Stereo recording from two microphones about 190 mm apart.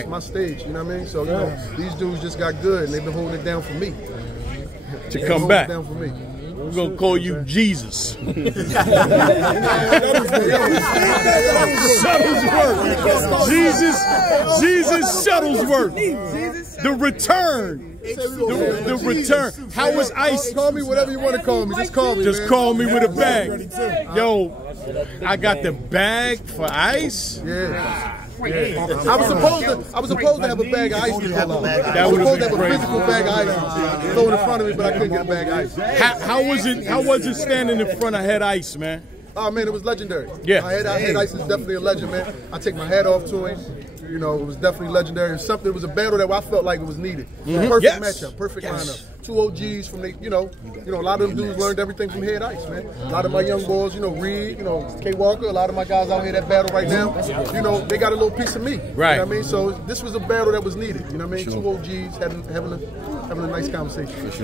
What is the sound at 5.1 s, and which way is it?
A man's voice, 5° left (ahead or behind).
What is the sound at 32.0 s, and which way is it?
A man's voice, 5° right (ahead or behind).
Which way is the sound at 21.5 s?
5° right (ahead or behind).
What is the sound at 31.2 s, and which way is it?
Speech, 15° right (ahead or behind).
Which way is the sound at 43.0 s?
5° right (ahead or behind).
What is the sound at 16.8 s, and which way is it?
A man's voice, 5° left (ahead or behind).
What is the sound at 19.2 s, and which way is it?
A man's voice, centre (ahead or behind).